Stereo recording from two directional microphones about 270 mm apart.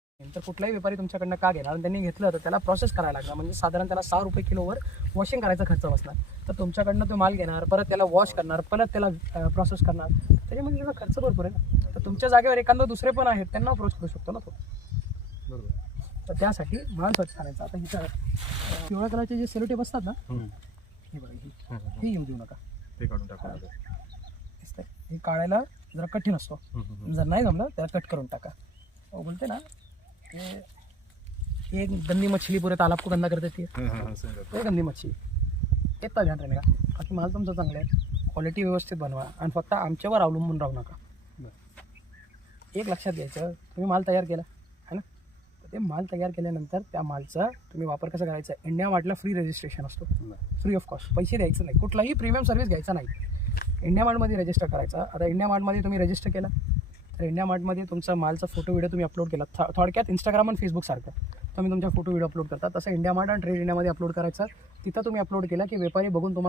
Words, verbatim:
तर कुठलाही व्यापारी तुमच्याकडनं का घेणार आणि त्यांनी घेतलं तर त्याला प्रोसेस करायला लागणार, म्हणजे साधारण त्याला सहा रुपये किलोवर वॉशिंग करायचा खर्च बसणार. तर तुमच्याकडनं तो माल घेणार, परत त्याला वॉश करणार, परत त्याला प्रोसेस करणार, त्याच्यामध्ये त्याचा खर्च भरपूर आहे ना. तर तुमच्या जागेवर एखादं दुसरे पण आहेत त्यांना अप्रोच करू शकतो ना तो, बरोबर. तर त्यासाठी माल स्वच्छ करायचा. आता हिच्या पिवळ्या कलरचे जे सेलोटेप असतात ना, हे बघा, हे येऊ देऊ नका, ते काढून टाका. हे काढायला जरा कठीण असतो, जर नाही जमलं त्याला कट करून टाका. बोलते ना ये गंदी मछली पूरे तालाब को गंदा कर देती है, ये गंदी मच्छी. इतना ध्यान रहने का. बाकी माल तुमचा चांगला आहे, क्वालिटी व्यवस्थित बनवा आणि फक्त आमच्यावर अवलंबून राहू नका. एक लक्षात घ्यायचं, तुम्ही माल तयार केला है ना, तर ते माल तयार केल्यानंतर त्या मालचा तुम्ही वापर कसा करायचा. इंडिया मार्टला फ्री रजिस्ट्रेशन असतो, फ्री ऑफ कॉस्ट, पैसे द्यायचं नाही, कुठलाही प्रीमियम सर्व्हिस घ्यायचा नाही. इंडिया मार्टमध्ये रजिस्टर करायचा. आता इंडिया मार्टमध्ये तुम्ही रजिस्टर केला तर इंडिया मार्टमध्ये तुमचा मालचा फोटो व्हिडिओ तुम्ही अपलोड केला. थ थोडक्यात इंस्टाग्राम आणि फेसबुकसारखं तुम्ही तुमच्या फोटो व्हिडिओ अपलोड करता, तसं इंडिया मार्ट आणि ट्रेड इंडियामध्ये अपलोड करायचा. तिथं तुम्ही अपलोड केला की व्यापारी बघून तुम्हाला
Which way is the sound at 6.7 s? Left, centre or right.
Centre.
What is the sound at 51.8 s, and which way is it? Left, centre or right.
Speech, right.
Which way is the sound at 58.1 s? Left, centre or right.
Right.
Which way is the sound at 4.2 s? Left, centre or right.
Centre.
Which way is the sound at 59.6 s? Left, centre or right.
Right.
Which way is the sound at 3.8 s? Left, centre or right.
Right.